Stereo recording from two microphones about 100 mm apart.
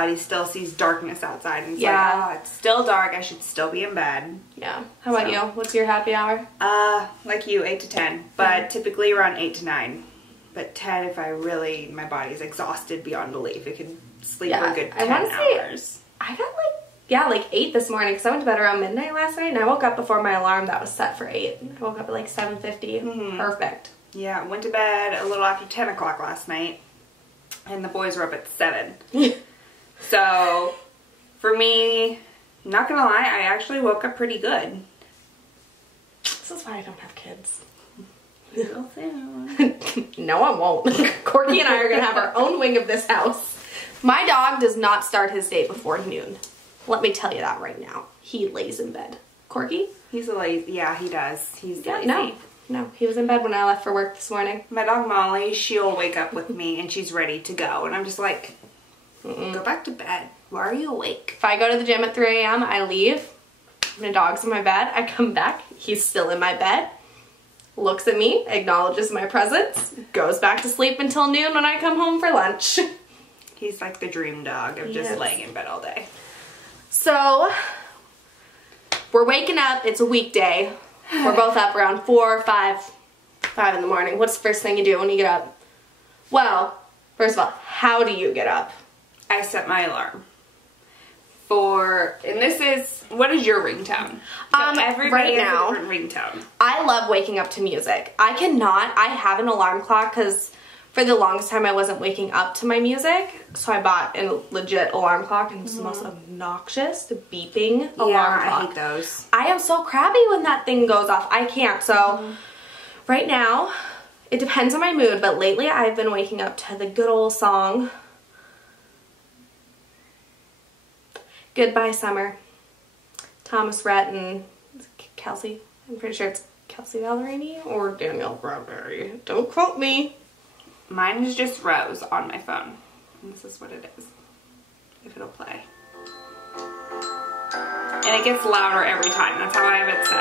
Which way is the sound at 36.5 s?
10° right (ahead or behind).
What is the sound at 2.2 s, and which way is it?
Speech, 15° left (ahead or behind).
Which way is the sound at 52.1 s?
10° right (ahead or behind).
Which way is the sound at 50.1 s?
15° left (ahead or behind).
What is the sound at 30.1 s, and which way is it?
Speech, 15° left (ahead or behind).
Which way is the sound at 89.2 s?
15° left (ahead or behind).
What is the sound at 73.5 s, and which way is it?
A woman's voice, 15° left (ahead or behind).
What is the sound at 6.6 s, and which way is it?
Speech, 15° left (ahead or behind).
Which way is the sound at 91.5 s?
20° left (ahead or behind).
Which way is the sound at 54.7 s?
15° left (ahead or behind).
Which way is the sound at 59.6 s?
15° left (ahead or behind).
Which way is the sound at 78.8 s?
5° right (ahead or behind).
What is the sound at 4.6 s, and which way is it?
A woman's voice, 10° right (ahead or behind).